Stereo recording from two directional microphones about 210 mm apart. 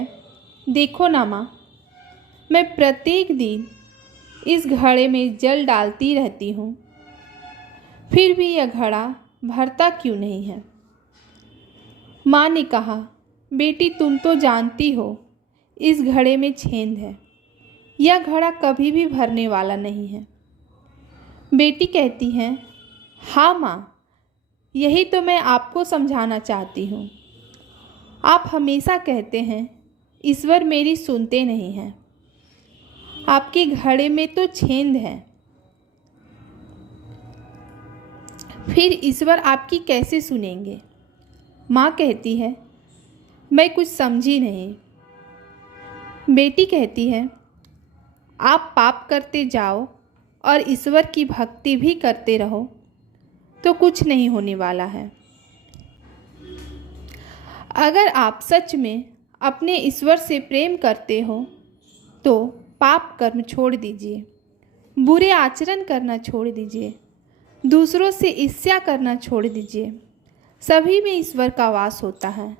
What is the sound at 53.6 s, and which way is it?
A woman's voice, 35° right (ahead or behind).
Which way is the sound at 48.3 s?
35° right (ahead or behind).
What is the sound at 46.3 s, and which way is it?
A woman's voice, 35° right (ahead or behind).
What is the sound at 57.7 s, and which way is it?
A woman's voice, 35° right (ahead or behind).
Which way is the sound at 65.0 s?
35° right (ahead or behind).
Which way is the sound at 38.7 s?
35° right (ahead or behind).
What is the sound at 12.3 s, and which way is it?
A woman's voice, 25° right (ahead or behind).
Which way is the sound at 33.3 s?
25° right (ahead or behind).